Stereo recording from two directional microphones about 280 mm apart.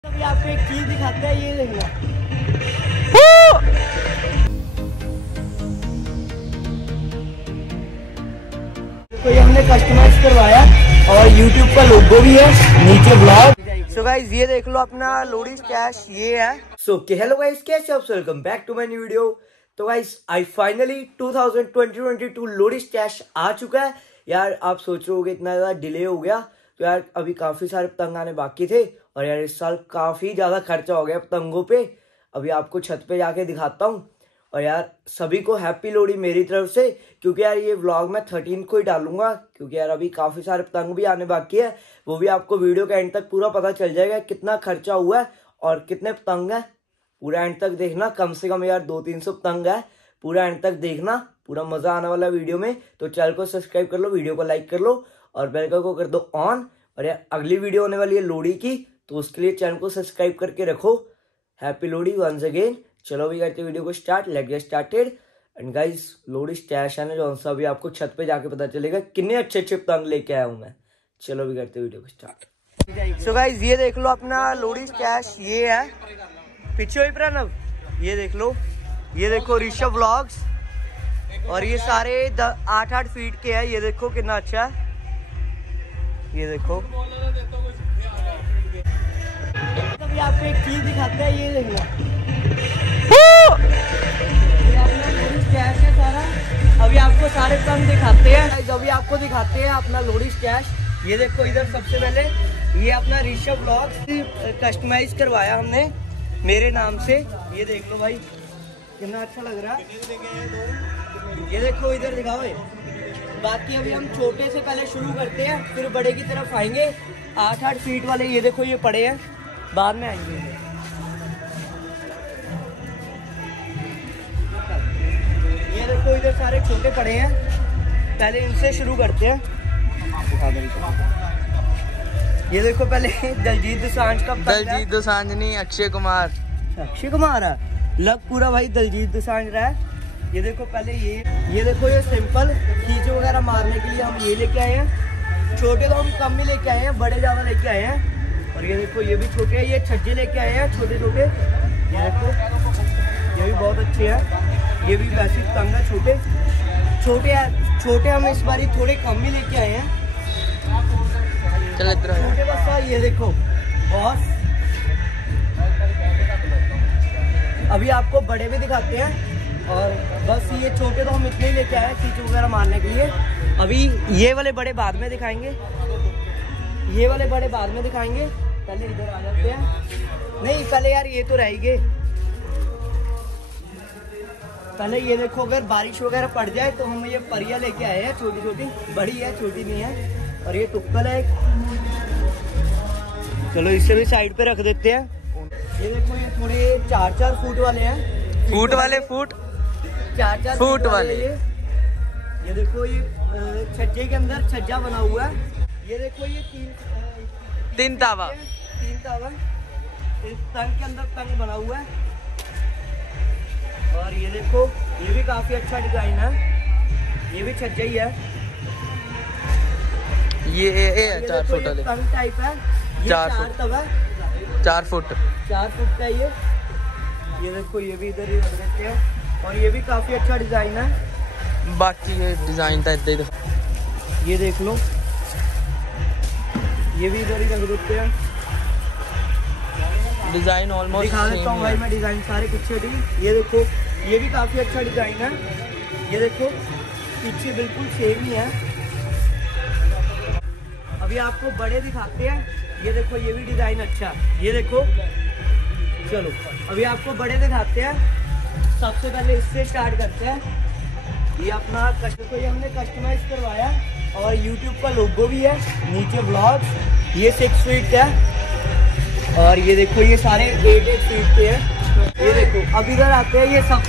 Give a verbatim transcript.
अभी आपको एक चीज दिखाते हैं, ये देखना। तो ये हमने कस्टमाइज करवाया और यूट्यूब का लोगो भी है, नीचे ब्लॉग। सो गाइस ये देख लो अपना लोडी कैश ये है। सो के हेलो गाइस, कैसे आप? Welcome back to my new video. तो guys I finally two thousand twenty two Lodi cash आ चुका है। यार आप सोच रहे होगे इतना ज्यादा डिले हो गया, तो यार अभी काफी सारे पतंग आने बाकी थे और यार इस साल काफी ज्यादा खर्चा हो गया पतंगों पे। अभी आपको छत पे जाके दिखाता हूँ। और यार सभी को हैप्पी लोहड़ी मेरी तरफ से, क्योंकि यार ये व्लॉग मैं थर्टीन को ही डालूंगा, क्योंकि यार अभी काफी सारे पतंग भी आने बाकी है। वो भी आपको वीडियो के एंड तक पूरा पता चल जाएगा कितना खर्चा हुआ है और कितने पतंग है। पूरा एंड तक देखना, कम से कम यार दो तीन सौ पतंग है। पूरा एंड तक देखना, पूरा मजा आने वाला वीडियो में। तो चैनल को सब्सक्राइब कर लो, वीडियो को लाइक कर लो और बेल को कर दो ऑन। और यार अगली वीडियो होने वाली है लोहड़ी की, तो उसके लिए चैनल को सब्सक्राइब करके रखो। Happy Lohri once again. चलो भी करते वीडियो को start, let's get started. And guys Lohri stash है ना जो सा भी आपको छत पे जाके पता चलेगा कितने अच्छे अच्छे पतंग लेके आया हूँ मैं। चलो भी करते वीडियो को स्टार्ट। सो गाइस ये देख लो अपना लोहड़ी स्टैश ये है। पीछे ही प्रणव ये देख लो, ये देखो ऋषभ व्लॉग्स। और ये सारे आठ आठ फीट के है। ये देखो कितना अच्छा है, ये देखो। अभी आपको एक चीज दिखाते हैं, ये देखना। ये अपना लोहड़ी स्टैश है सारा। अभी आपको सारे पतंग दिखाते हैं। अभी आपको दिखाते हैं अपना लोहड़ी स्टैश। ये देखो इधर सबसे पहले ये अपना ऋषभ व्लॉग्स कस्टमाइज करवाया हमने मेरे नाम से। ये देख लो भाई कितना अच्छा लग रहा है। ये देखो इधर दिखाओ। बाकी अभी हम छोटे से पहले शुरू करते हैं, फिर बड़े की तरफ आएंगे। आठ आठ फीट वाले ये देखो ये पड़े हैं, बाद में आएंगे। ये देखो इधर सारे छोटे पड़े हैं, पहले इनसे शुरू करते हैं। ये देखो पहले दलजीत दोसांझ का। दलजीत दोसांझ नहीं, अक्षय कुमार। अक्षय कुमार है, लग पूरा भाई दलजीत दोसांझ रहा है। ये देखो पहले ये ये देखो ये सिंपल खींच वगैरह मारने के लिए हम ये लेके आए हैं। छोटे तो हम कम ही लेके आए हैं, बड़े ज्यादा लेके आए हैं। और ये देखो ये भी छोटे हैं, ये छज्जे लेके आए हैं छोटे छोटे। ये देखो ये भी बहुत अच्छे हैं। ये भी वैसे पतंग है छोटे छोटे छोटे हम इस बार थोड़े कम ही लेके आए हैं। छोटे बस ये देखो बॉस। अभी आपको बड़े भी दिखाते हैं। और बस ये छोटे तो हम इतने ही लेके आए खींच वगैरह मारने के लिए। अभी ये वाले बड़े बाद में दिखाएंगे, ये वाले बड़े बाद में दिखाएंगे। पहले इधर आ जाते हैं। नहीं पहले यार ये तो रहेंगे। पहले ये देखो अगर बारिश वगैरह पड़ जाए तो हम ये परिया लेके आए हैं छोटी छोटी, बड़ी है छोटी नहीं है। और ये टुक्कल है। चलो इसे भी साइड पे रख देते हैं। ये देखो ये थोड़े चार चार फुट वाले हैं। फुट वाले फुट चार चार फुट वाले ये ये देखो ये छज्जे के अंदर छज्जा बना हुआ है। ये देखो ये तीन तीन तावा तीन तावा इस तंग के अंदर तंग बना हुआ है। और ये देखो ये भी काफी अच्छा डिजाइन है, ये भी छज्जा ही है। ये, ये, ये चार फुट वाले तंग टाइप है। ये चार फुट तवा चार फुट चार फुट का ये ये देखो ये भी इधर ही रख देते हैं। और ये भी काफी अच्छा डिजाइन है। बाकी ये डिजाइन था इधर, ये देख लो ये भी इधर ही रख देते हैं। डिजाइन ऑलमोस्ट दिखा देता हूँ भाई मैं डिजाइन सारे पीछे भी। ये देखो ये भी काफी अच्छा डिजाइन है। ये देखो पीछे बिल्कुल सेम ही है। अभी आपको बड़े दिखाते हैं। ये देखो ये भी डिजाइन अच्छा, ये देखो। चलो अभी आपको बड़े दिखाते हैं। सबसे पहले इससे स्टार्ट करते हैं। ये अपना कस्ट को ये हमने कस्टमाइज करवाया और यूट्यूब का लोगो भी है, नीचे ब्लॉग। ये सिक्स फीट है और ये देखो ये सारे एट एट फीट के हैं। ये देखो अब इधर आते हैं। ये सब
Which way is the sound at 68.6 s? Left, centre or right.
Centre.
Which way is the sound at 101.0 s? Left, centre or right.
Left.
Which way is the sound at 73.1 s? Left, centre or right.
Centre.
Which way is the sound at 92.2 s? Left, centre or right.
Left.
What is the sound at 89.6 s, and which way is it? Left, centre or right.
Music, centre.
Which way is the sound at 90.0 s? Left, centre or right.
Left.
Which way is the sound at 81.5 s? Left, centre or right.
Centre.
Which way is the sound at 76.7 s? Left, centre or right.
Centre.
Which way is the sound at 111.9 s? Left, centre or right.
Centre.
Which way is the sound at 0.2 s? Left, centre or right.
Left.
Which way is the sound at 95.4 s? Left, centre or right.
Centre.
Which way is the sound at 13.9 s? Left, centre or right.
Centre.